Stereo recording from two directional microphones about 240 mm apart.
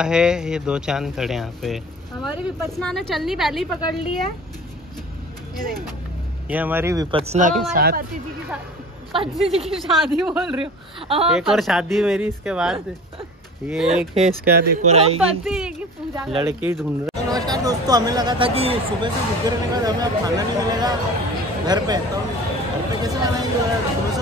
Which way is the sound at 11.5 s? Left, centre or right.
Centre.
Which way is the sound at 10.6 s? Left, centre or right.
Right.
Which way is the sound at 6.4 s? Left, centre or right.
Centre.